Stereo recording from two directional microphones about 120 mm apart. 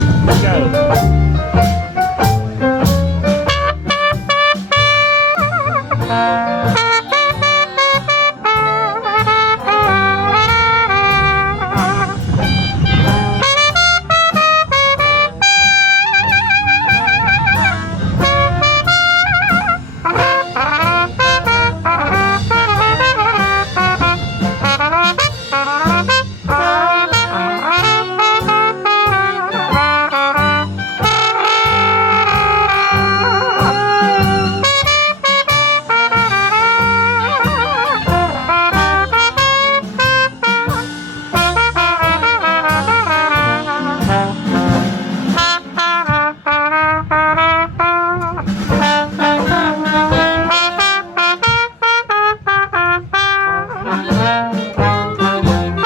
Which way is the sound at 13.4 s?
25° right (ahead or behind).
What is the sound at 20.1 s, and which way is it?
Brass instrument, 25° right (ahead or behind).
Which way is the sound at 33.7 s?
15° right (ahead or behind).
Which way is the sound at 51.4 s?
25° right (ahead or behind).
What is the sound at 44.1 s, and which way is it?
Brass instrument, 15° right (ahead or behind).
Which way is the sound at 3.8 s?
10° right (ahead or behind).